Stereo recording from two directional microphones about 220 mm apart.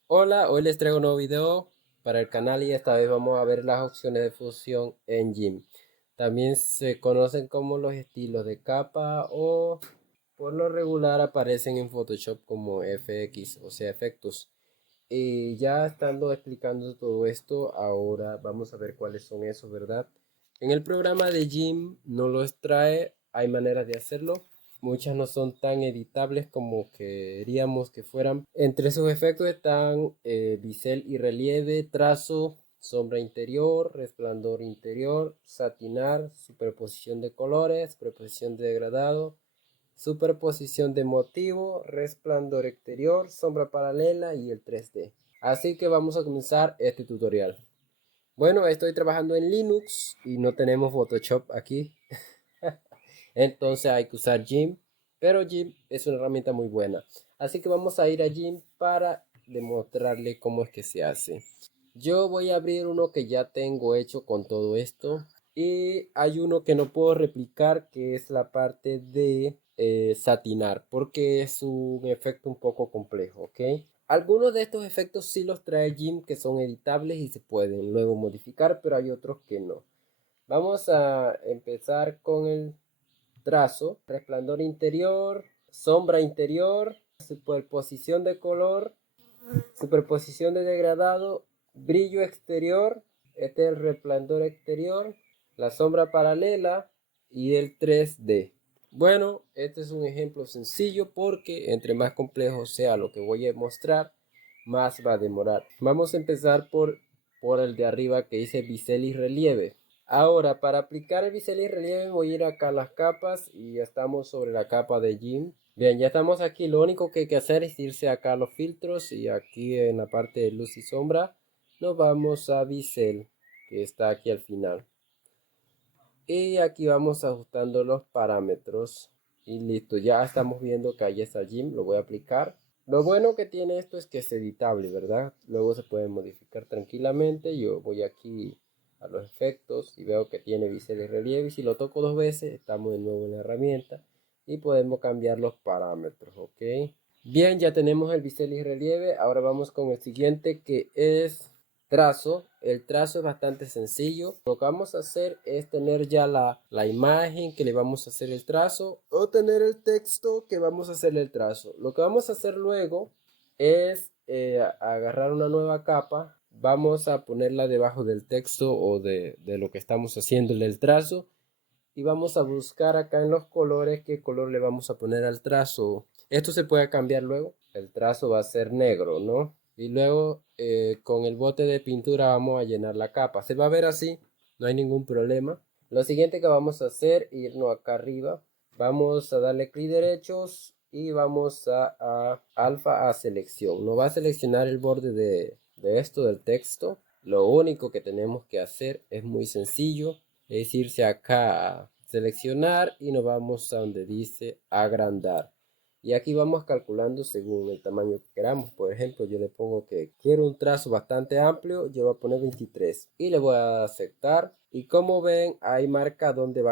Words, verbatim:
Hola, hoy les traigo un nuevo video para el canal y esta vez vamos a ver las opciones de fusión en GIMP. También se conocen como los estilos de capa o por lo regular aparecen en Photoshop como F X, o sea efectos. Y ya estando explicando todo esto, ahora vamos a ver cuáles son esos, ¿verdad? En el programa de GIMP no los trae, hay maneras de hacerlo. Muchas no son tan editables como queríamos que fueran. Entre sus efectos están eh, bisel y relieve, trazo, sombra interior, resplandor interior, satinar, superposición de colores, superposición de degradado, superposición de motivo, resplandor exterior, sombra paralela y el tres D. Así que vamos a comenzar este tutorial. Bueno, estoy trabajando en Linux y no tenemos Photoshop aquí. Entonces hay que usar GIMP, pero GIMP es una herramienta muy buena. Así que vamos a ir a GIMP para demostrarle cómo es que se hace. Yo voy a abrir uno que ya tengo hecho con todo esto. Y hay uno que no puedo replicar, que es la parte de eh, satinar, porque es un efecto un poco complejo, ¿ok? Algunos de estos efectos sí los trae GIMP, que son editables y se pueden luego modificar, pero hay otros que no. Vamos a empezar con el trazo, resplandor interior, sombra interior, superposición de color, superposición de degradado, brillo exterior, este es el resplandor exterior, la sombra paralela y el tres D. Bueno, este es un ejemplo sencillo porque entre más complejo sea lo que voy a mostrar, más va a demorar. Vamos a empezar por, por el de arriba que dice bisel y relieve. Ahora, para aplicar el bisel y relieve voy a ir acá a las capas y ya estamos sobre la capa de GIMP. Bien, ya estamos aquí. Lo único que hay que hacer es irse acá a los filtros y aquí en la parte de luz y sombra nos vamos a bisel, que está aquí al final. Y aquí vamos ajustando los parámetros y listo. Ya estamos viendo que ahí está GIMP, lo voy a aplicar. Lo bueno que tiene esto es que es editable, ¿verdad? Luego se puede modificar tranquilamente. Yo voy aquí a los efectos y veo que tiene bisel y relieve, y si lo toco dos veces estamos de nuevo en la herramienta y podemos cambiar los parámetros, ok. Bien, ya tenemos el bisel y relieve. Ahora vamos con el siguiente, que es trazo. El trazo es bastante sencillo. Lo que vamos a hacer es tener ya la, la imagen que le vamos a hacer el trazo, o tener el texto que vamos a hacer el trazo. Lo que vamos a hacer luego es eh, agarrar una nueva capa. Vamos a ponerla debajo del texto o de, de lo que estamos haciéndole el trazo. Y vamos a buscar acá en los colores qué color le vamos a poner al trazo. Esto se puede cambiar luego. El trazo va a ser negro, ¿no? Y luego eh, con el bote de pintura vamos a llenar la capa. Se va a ver así, no hay ningún problema. Lo siguiente que vamos a hacer es irnos acá arriba. Vamos a darle clic derechos y vamos a, a alfa a selección. Nos va a seleccionar el borde de... de esto del texto. Lo único que tenemos que hacer es muy sencillo, es irse acá a seleccionar y nos vamos a donde dice agrandar, y aquí vamos calculando según el tamaño que queramos. Por ejemplo, yo le pongo que quiero un trazo bastante amplio, yo voy a poner veintitrés y le voy a aceptar, y como ven ahí marca dónde va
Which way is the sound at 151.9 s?
30° right (ahead or behind).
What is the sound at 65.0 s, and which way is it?
Speech, 30° right (ahead or behind).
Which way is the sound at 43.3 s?
35° right (ahead or behind).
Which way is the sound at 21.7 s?
45° right (ahead or behind).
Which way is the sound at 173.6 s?
30° right (ahead or behind).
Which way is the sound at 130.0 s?
35° right (ahead or behind).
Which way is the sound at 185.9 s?
25° right (ahead or behind).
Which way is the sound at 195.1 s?
35° right (ahead or behind).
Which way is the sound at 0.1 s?
40° right (ahead or behind).